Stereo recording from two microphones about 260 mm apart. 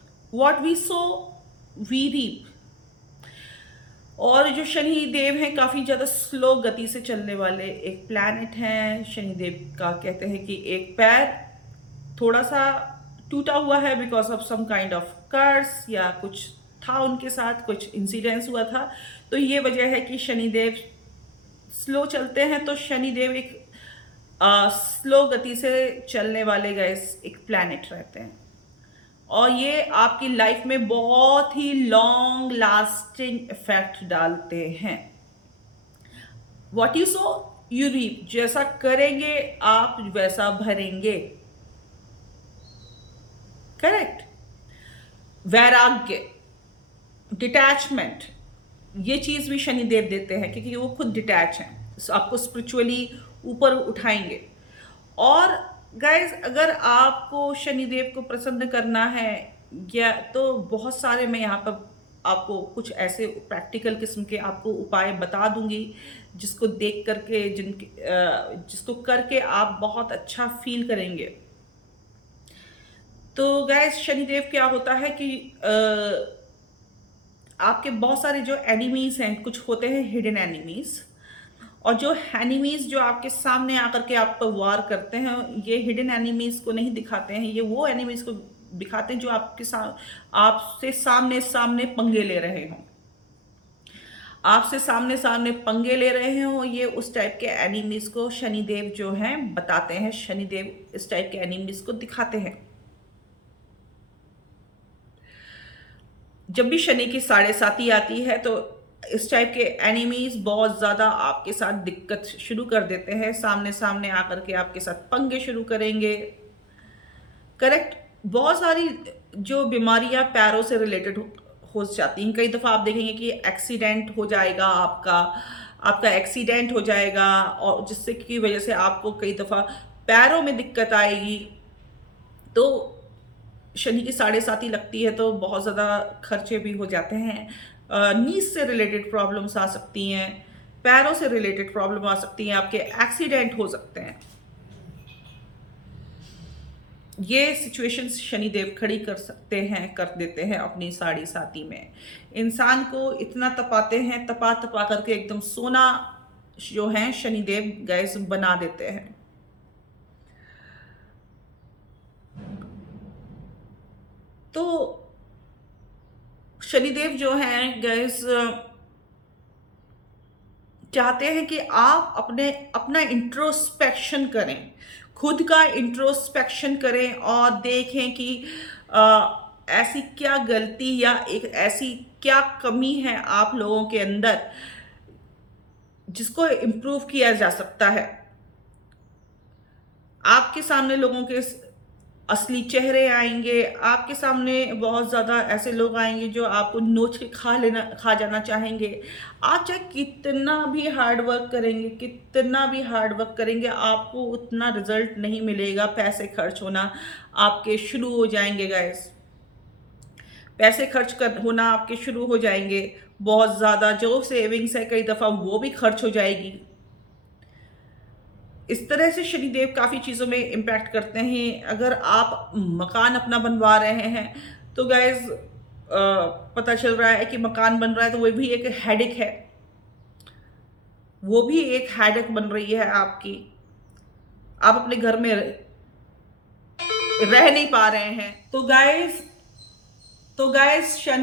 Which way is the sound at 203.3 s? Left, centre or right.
Centre.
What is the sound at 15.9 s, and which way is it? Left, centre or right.
Speech, centre.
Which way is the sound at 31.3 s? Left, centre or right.
Centre.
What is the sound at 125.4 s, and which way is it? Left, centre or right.
Speech, centre.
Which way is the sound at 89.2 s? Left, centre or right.
Left.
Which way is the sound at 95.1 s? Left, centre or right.
Centre.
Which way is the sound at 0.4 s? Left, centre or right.
Centre.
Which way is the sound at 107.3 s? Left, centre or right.
Centre.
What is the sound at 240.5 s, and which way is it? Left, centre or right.
A woman's voice, left.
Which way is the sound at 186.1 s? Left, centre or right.
Centre.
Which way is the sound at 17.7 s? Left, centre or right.
Centre.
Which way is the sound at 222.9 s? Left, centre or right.
Centre.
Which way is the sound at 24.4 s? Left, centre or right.
Centre.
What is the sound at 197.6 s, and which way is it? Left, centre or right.
A man's voice, centre.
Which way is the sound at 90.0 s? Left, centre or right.
Centre.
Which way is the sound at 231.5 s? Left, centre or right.
Centre.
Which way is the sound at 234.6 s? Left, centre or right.
Centre.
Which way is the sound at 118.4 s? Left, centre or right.
Centre.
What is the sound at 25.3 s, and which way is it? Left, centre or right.
Speech, left.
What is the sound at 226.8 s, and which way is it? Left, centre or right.
Speech, centre.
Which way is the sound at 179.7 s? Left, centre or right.
Centre.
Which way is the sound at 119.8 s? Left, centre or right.
Centre.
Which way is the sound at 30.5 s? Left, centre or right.
Left.